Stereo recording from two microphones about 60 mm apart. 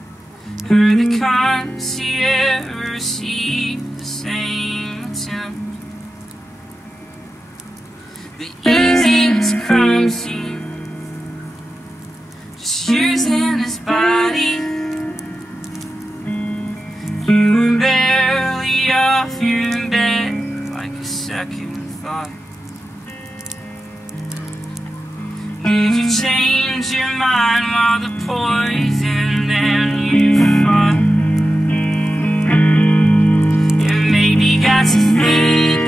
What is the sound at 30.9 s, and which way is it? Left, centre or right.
Music, left.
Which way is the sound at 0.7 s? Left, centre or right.
Centre.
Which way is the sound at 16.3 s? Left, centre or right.
Left.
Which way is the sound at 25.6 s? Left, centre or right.
Centre.